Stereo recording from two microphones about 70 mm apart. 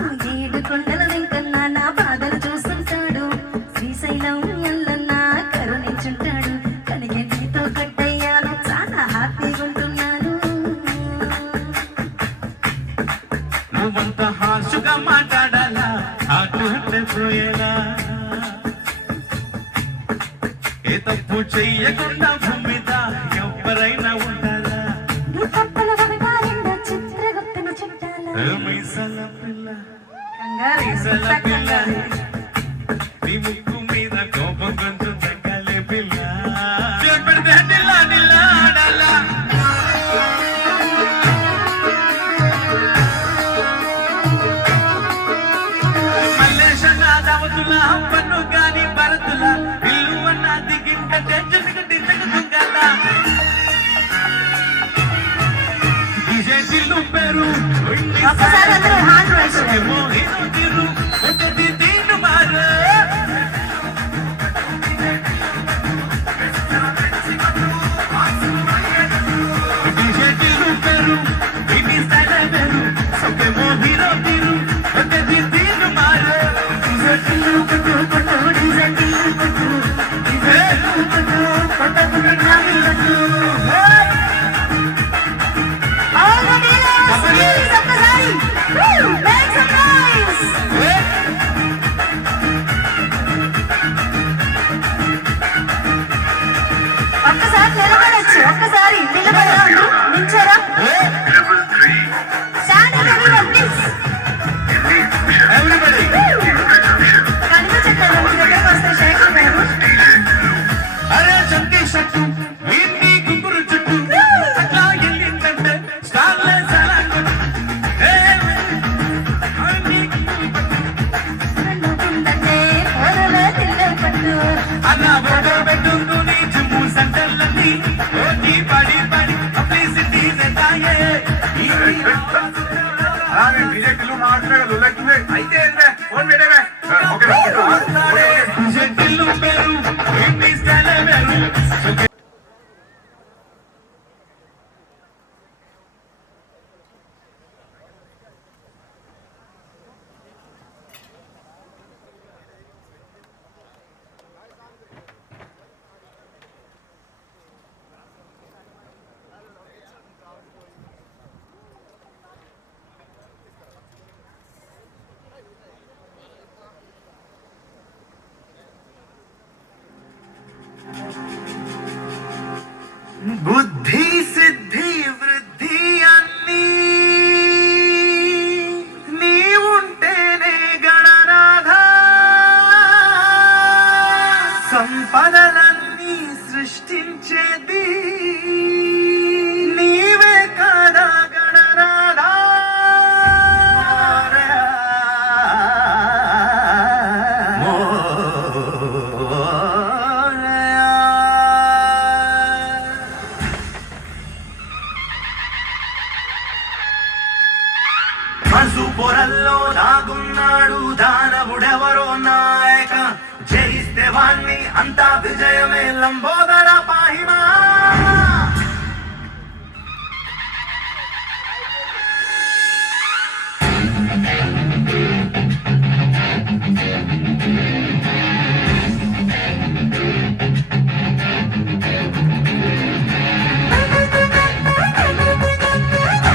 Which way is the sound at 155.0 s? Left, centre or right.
Centre.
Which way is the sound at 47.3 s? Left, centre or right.
Right.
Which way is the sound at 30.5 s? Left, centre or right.
Right.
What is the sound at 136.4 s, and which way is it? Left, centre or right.
Music, right.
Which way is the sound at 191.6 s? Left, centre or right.
Right.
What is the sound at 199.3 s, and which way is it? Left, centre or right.
Music, right.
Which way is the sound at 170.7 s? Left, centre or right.
Right.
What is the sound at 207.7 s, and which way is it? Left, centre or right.
Music, right.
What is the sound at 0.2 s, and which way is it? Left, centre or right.
Music, right.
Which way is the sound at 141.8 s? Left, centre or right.
Right.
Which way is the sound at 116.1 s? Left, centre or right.
Right.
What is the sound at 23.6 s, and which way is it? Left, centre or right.
Music, right.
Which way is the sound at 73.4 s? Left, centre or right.
Right.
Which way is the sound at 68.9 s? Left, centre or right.
Right.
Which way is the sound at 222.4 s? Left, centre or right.
Right.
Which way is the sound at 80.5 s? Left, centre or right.
Right.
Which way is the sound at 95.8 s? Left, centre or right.
Right.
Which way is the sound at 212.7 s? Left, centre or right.
Right.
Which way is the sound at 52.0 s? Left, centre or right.
Right.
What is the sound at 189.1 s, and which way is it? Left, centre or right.
Music, right.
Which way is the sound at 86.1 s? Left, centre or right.
Right.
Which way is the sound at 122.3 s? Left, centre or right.
Right.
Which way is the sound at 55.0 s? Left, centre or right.
Right.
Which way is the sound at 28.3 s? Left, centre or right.
Right.